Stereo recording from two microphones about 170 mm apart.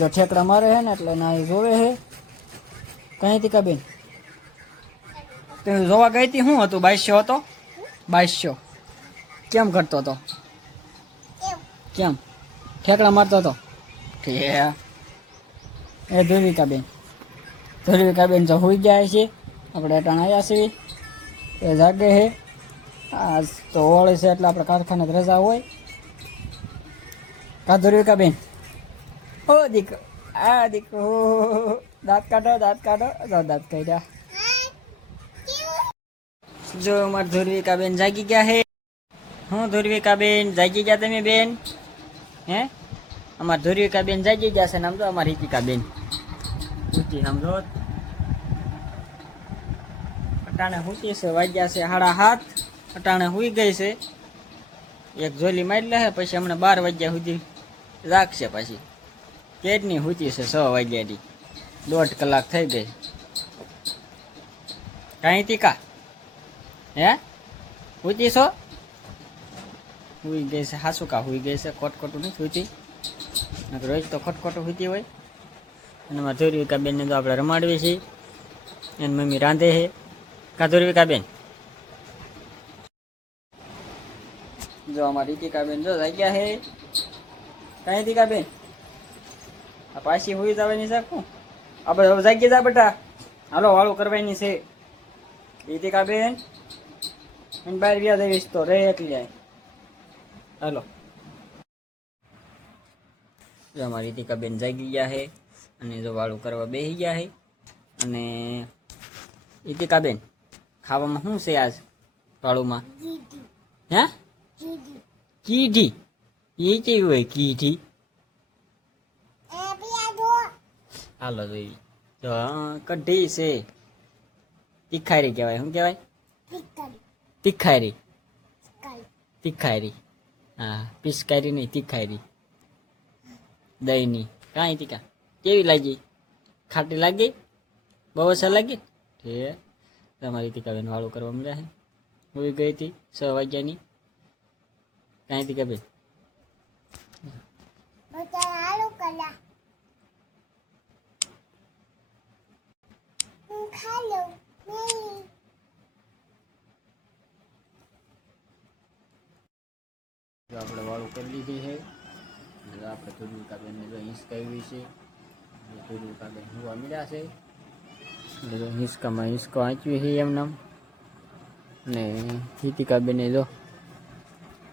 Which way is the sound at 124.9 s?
20° left (ahead or behind).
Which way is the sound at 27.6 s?
55° left (ahead or behind).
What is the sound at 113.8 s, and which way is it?
Speech, 25° left (ahead or behind).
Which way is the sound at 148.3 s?
15° right (ahead or behind).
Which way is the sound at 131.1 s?
20° left (ahead or behind).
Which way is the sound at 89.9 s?
10° left (ahead or behind).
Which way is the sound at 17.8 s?
30° left (ahead or behind).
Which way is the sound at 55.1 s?
5° left (ahead or behind).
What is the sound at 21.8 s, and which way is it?
Speech, 50° left (ahead or behind).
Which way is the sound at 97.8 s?
10° left (ahead or behind).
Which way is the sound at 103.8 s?
25° left (ahead or behind).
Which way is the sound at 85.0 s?
15° left (ahead or behind).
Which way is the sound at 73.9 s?
10° left (ahead or behind).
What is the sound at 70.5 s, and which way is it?
Speech, 10° left (ahead or behind).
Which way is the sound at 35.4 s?
40° right (ahead or behind).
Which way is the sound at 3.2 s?
50° left (ahead or behind).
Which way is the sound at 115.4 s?
25° left (ahead or behind).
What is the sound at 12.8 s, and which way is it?
A man's voice, 35° right (ahead or behind).